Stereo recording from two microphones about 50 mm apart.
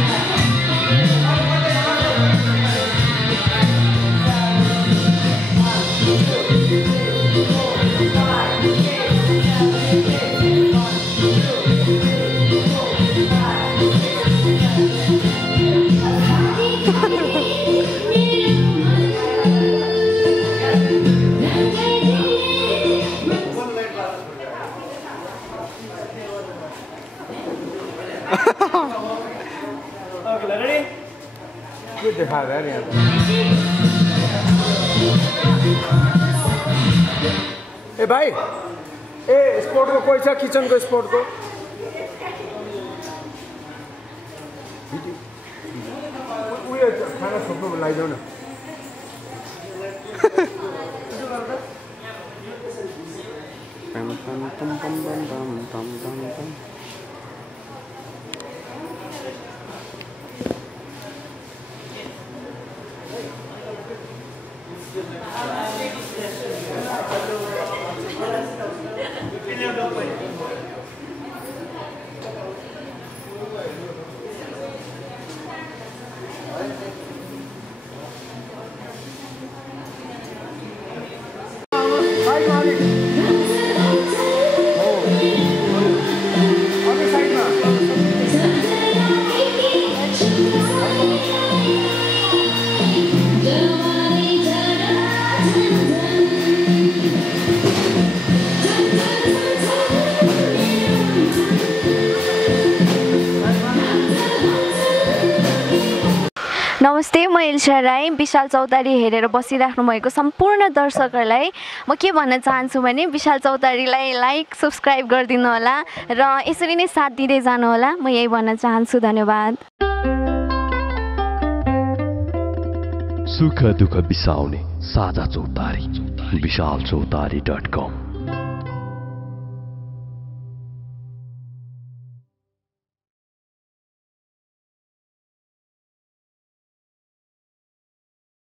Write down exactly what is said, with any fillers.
Okay, ready? Good to have that in. Hey, bhai. Hey, sport ko koi cha kitchen ko sport ko. We are kind of problem like that. नमस्ते म इल्शा राई विशाल चौतारी हेरेर बसिराख्नु भएको सम्पूर्ण दर्शकहरुलाई म के भन्न चाहन्छु भने विशाल चौतारीलाई लाइक सब्स्क्राइब गरिदिनु होला र यसरी नै साथ दिँदै जानु होला म यही भन्न चाहन्छु धन्यवाद सुख दुःख बिसाउने साझा चौतारी विशाल चौतारी डट कम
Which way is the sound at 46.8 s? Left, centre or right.
Left.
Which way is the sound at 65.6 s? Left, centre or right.
Centre.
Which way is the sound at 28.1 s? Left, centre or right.
Centre.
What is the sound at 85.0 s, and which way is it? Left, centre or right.
Music, right.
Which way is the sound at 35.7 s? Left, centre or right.
Centre.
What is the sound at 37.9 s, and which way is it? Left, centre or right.
A man's voice, left.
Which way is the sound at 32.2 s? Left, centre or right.
Left.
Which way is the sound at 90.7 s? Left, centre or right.
Centre.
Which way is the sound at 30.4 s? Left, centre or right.
Left.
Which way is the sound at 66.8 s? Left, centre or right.
Centre.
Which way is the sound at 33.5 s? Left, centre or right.
Right.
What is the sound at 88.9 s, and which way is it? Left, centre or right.
Music, right.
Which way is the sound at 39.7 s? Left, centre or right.
Left.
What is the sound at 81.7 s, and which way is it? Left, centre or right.
Music, centre.